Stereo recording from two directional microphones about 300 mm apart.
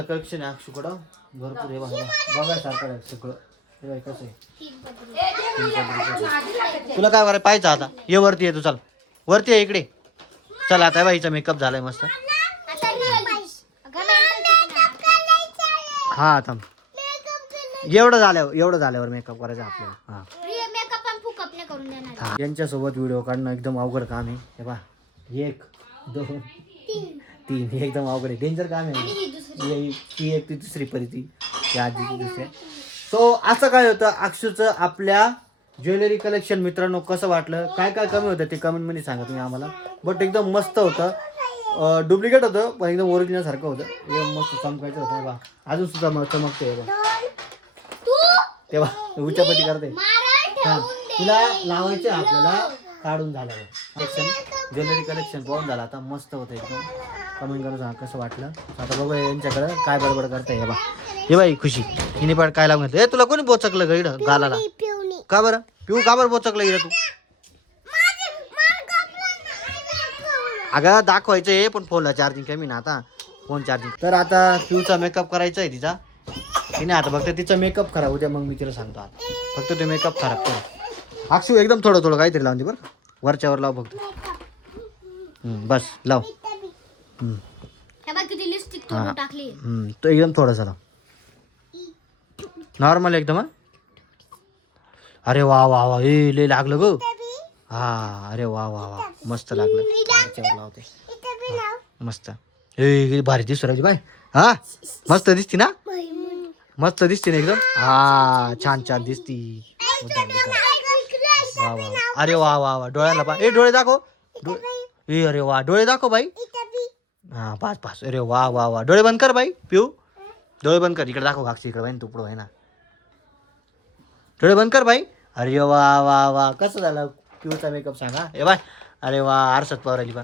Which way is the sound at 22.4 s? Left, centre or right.
Centre.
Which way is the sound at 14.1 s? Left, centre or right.
Right.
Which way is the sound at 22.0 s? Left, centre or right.
Centre.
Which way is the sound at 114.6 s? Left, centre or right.
Centre.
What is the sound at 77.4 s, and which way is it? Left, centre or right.
Speech, right.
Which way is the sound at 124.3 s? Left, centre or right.
Centre.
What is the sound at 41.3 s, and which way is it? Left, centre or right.
Babbling, centre.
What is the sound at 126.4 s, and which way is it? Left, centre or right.
Speech, right.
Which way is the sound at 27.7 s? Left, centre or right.
Centre.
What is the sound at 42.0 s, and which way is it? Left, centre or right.
Speech, centre.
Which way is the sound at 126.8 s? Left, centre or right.
Centre.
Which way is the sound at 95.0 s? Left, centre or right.
Centre.